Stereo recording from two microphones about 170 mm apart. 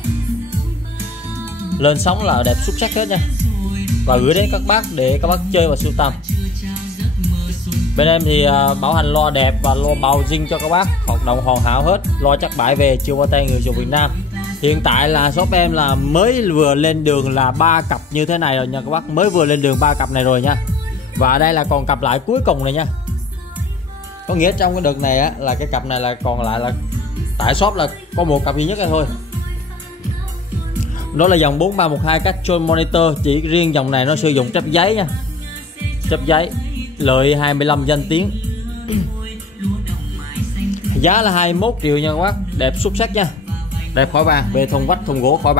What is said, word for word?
Lên sóng là đẹp xuất sắc hết nha, và gửi đến các bác để các bác chơi và sưu tầm. Bên em thì bảo hành loa đẹp và loa bào zing cho các bác, hoạt động hoàn hảo hết, loa chắc bãi về chưa qua tay người dùng Việt Nam. Hiện tại là shop em là mới vừa lên đường là ba cặp như thế này rồi nha các bác, mới vừa lên đường ba cặp này rồi nha. Và đây là còn cặp lại cuối cùng này nha. Có nghĩa trong cái đợt này á là cái cặp này là còn lại là tại shop là có một cặp duy nhất này thôi. Đó là dòng bốn ba một hai Castrol Monitor, chỉ riêng dòng này nó sử dụng trép giấy nha. Trép giấy, lợi hai mươi lăm danh tiếng. Giá là hai mươi mốt triệu nha các bác, đẹp xuất sắc nha. Đẹp khỏi bàn, về thùng vách thùng gỗ khỏi bàn.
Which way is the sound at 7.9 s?
35° left (ahead or behind).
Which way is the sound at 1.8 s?
35° left (ahead or behind).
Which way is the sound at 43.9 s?
90° left.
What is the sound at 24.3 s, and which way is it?
Speech, 55° left (ahead or behind).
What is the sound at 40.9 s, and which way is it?
Speech, 45° left (ahead or behind).